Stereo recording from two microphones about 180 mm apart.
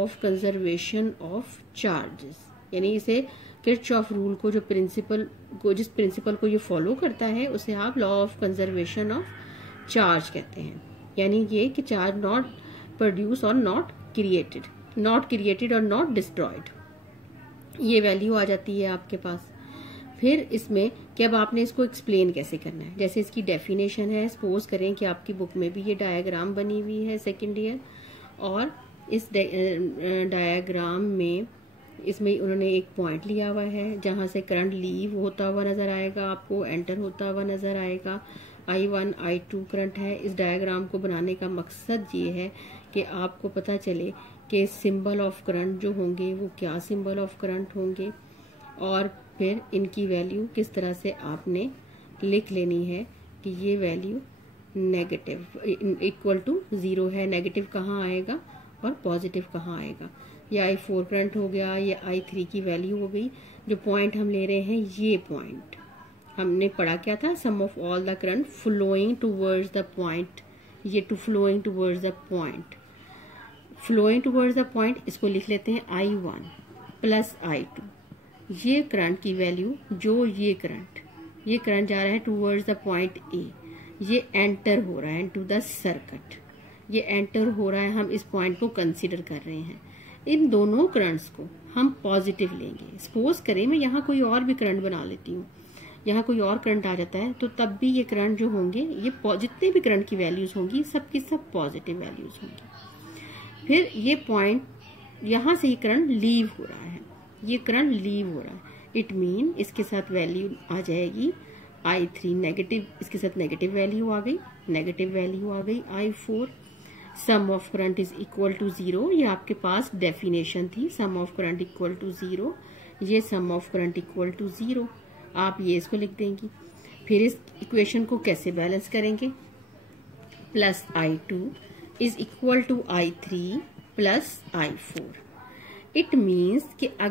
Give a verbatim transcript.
Of conservation of charges, यानी इसे Kirchhoff rule को जो प्रिंसिपल को जिस प्रिंसिपल को ये फॉलो करता है उसे आप law of conservation of charge कहते हैं। यानी ये कि चार्ज नॉट प्रोड्यूस और नॉट क्रिएटेड, नॉट क्रिएटेड और नॉट डिस्ट्रॉयड, ये वैल्यू आ जाती है आपके पास। फिर इसमें कि अब आपने इसको एक्सप्लेन कैसे करना है, जैसे इसकी डेफिनेशन है, सपोज करें कि आपकी बुक में भी ये डायग्राम बनी हुई है सेकेंड ईयर, और इस डायग्राम में इसमें उन्होंने एक पॉइंट लिया हुआ है जहां से करंट लीव होता हुआ नजर आएगा, आपको एंटर होता हुआ नजर आएगा। I one I to current है। इस डायग्राम को बनाने का मकसद ये है कि आपको पता चले कि सिंबल ऑफ करंट जो होंगे वो क्या सिंबल ऑफ करंट होंगे, और फिर इनकी वैल्यू किस तरह से आपने लिख लेनी है कि ये value negative equal to zero है, नेगेटिव कहाँ आएगा और पॉजिटिव कहाँ आएगा। ये आई फोर करंट हो गया, ये आई थ्री की वैल्यू हो गई। जो पॉइंट हम ले रहे हैं, ये पॉइंट हमने पढ़ा क्या था, सम of all the current flowing towards the point, ये to flowing towards the point, flowing towards the point, इसको लिख लेते हैं I one plus I to. ये करंट की वैल्यू, जो ये करंट ये करंट जा रहा है टूवर्ड्स द पॉइंट ए, ये एंटर हो रहा है इनटू द सर्किट, ये एंटर हो रहा है, हम इस पॉइंट को कंसीडर कर रहे हैं। इन दोनों करंट्स को हम पॉजिटिव लेंगे। सपोज करें मैं यहाँ कोई और भी करंट बना लेती हूँ, यहाँ कोई और करंट आ जाता है, तो तब भी ये करंट जो होंगे, ये जितने भी करंट की वैल्यूज होंगी सब की सब पॉजिटिव वैल्यूज होंगी। फिर ये पॉइंट, यहाँ से ये करंट लीव हो रहा है, ये करंट लीव हो रहा है, इट मीन इसके साथ वैल्यू आ जाएगी आई थ्री नेगेटिव, इसके साथ नेगेटिव वैल्यू आ गई, नेगेटिव वैल्यू आ गई आई four. Some of current is equal to zero, ये आपके पास डेफिनेशन थी, सम of current equal to zero, ये सम of current equal to zero, आप ये इसको लिख देंगी। फिर इस इक्वेशन को कैसे बैलेंस करेंगे, plus I two is equal to I three plus I four. It means कि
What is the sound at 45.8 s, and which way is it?
A woman's voice, 40° left (ahead or behind).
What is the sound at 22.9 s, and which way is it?
A woman's voice, 40° left (ahead or behind).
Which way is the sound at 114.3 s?
40° left (ahead or behind).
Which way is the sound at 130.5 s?
45° left (ahead or behind).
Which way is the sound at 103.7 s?
40° left (ahead or behind).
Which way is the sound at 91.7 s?
40° left (ahead or behind).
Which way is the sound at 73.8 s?
40° left (ahead or behind).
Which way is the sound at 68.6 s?
35° left (ahead or behind).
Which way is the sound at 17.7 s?
35° left (ahead or behind).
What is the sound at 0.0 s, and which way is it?
A woman's voice, 35° left (ahead or behind).